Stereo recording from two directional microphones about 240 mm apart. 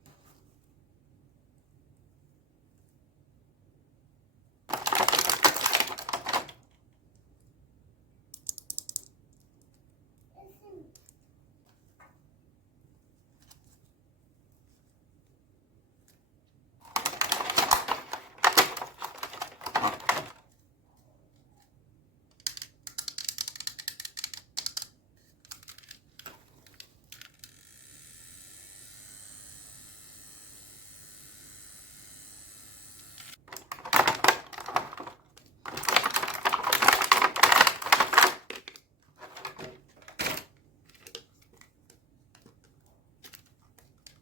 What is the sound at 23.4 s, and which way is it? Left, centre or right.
Typing, centre.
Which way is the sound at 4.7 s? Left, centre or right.
Centre.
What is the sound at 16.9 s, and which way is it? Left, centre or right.
Typing, centre.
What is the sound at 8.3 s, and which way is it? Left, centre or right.
Typing, centre.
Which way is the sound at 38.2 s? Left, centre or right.
Centre.